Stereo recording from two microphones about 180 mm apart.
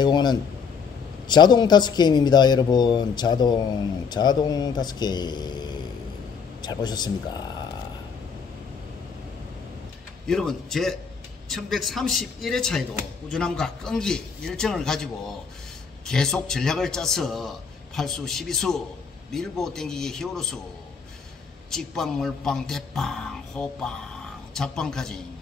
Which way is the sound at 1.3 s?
25° left (ahead or behind).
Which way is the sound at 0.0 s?
25° left (ahead or behind).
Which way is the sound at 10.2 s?
5° left (ahead or behind).